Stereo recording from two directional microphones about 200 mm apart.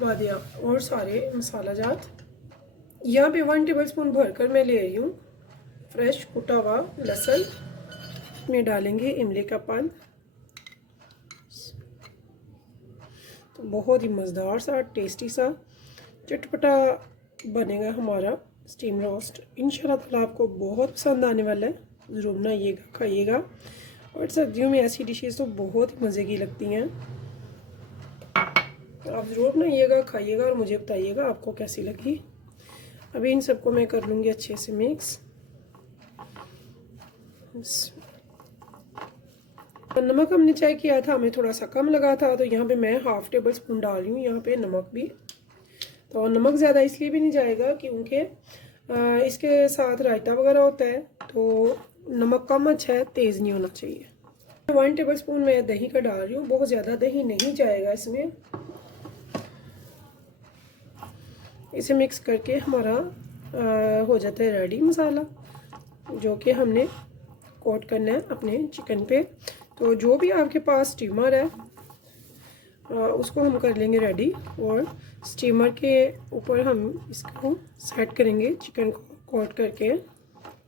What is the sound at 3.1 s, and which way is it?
A woman's voice, 50° left (ahead or behind).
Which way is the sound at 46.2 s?
40° left (ahead or behind).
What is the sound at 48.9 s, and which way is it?
A woman's voice, 45° left (ahead or behind).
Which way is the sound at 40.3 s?
45° left (ahead or behind).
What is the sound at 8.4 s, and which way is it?
A woman's voice, 45° left (ahead or behind).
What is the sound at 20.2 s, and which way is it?
Speech, 35° left (ahead or behind).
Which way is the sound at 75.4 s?
50° left (ahead or behind).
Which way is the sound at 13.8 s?
40° left (ahead or behind).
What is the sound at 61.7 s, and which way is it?
Speech, 45° left (ahead or behind).